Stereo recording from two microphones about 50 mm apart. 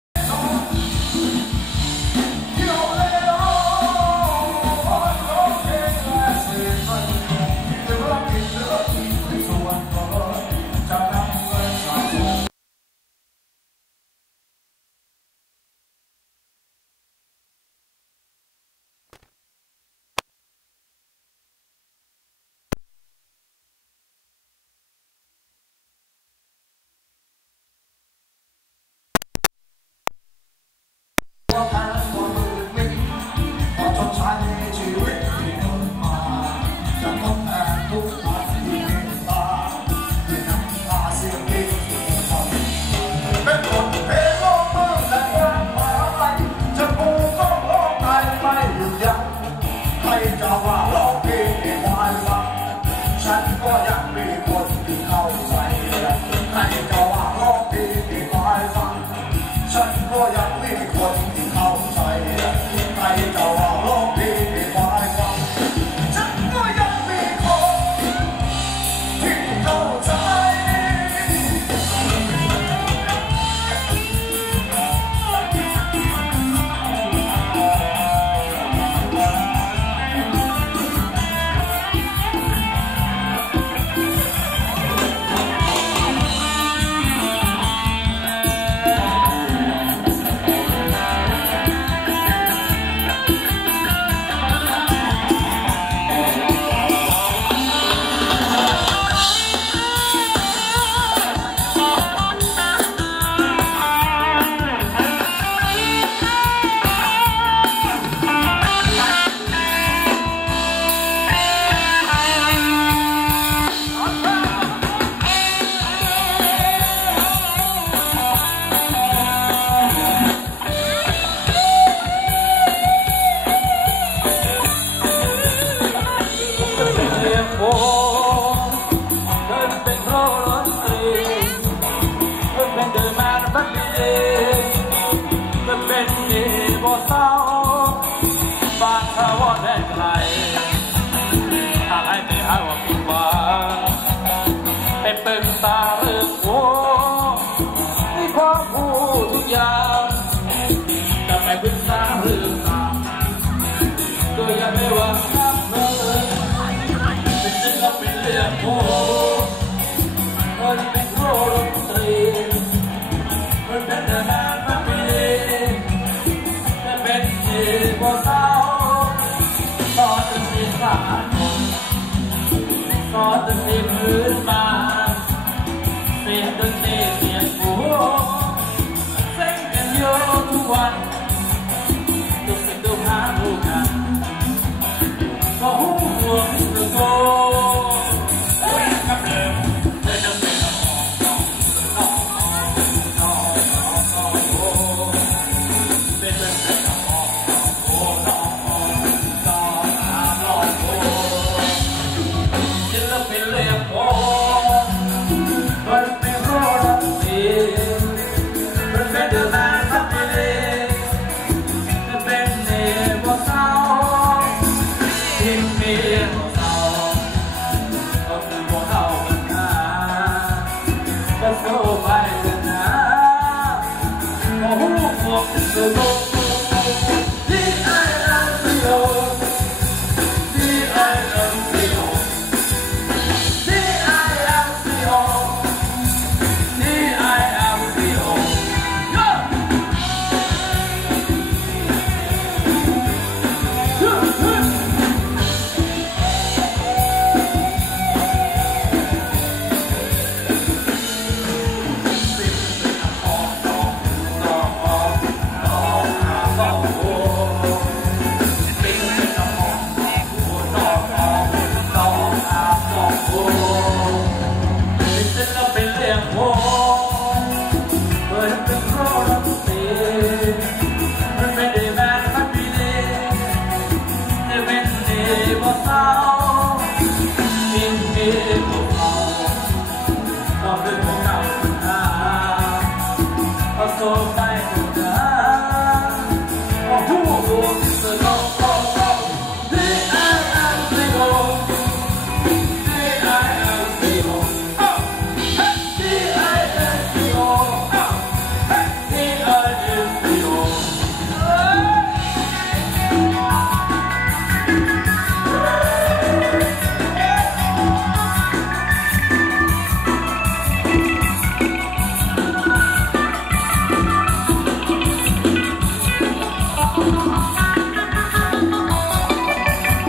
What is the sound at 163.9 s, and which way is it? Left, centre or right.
Music, left.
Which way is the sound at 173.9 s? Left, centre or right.
Left.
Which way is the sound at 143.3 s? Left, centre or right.
Left.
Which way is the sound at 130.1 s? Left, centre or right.
Left.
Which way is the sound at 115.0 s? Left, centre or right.
Left.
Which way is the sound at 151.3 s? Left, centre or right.
Left.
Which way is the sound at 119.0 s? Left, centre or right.
Left.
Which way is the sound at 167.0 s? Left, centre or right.
Left.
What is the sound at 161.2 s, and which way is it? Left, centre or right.
Music, left.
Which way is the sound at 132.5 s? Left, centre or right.
Left.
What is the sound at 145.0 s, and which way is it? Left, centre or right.
Music, left.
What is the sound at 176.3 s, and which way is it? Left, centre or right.
Music, left.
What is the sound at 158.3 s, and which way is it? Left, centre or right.
Music, left.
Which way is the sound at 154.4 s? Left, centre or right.
Left.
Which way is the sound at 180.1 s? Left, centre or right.
Right.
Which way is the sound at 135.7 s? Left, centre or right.
Left.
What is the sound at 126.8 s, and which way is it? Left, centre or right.
Music, left.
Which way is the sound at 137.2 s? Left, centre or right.
Left.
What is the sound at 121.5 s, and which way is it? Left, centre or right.
Music, left.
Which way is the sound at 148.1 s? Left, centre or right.
Left.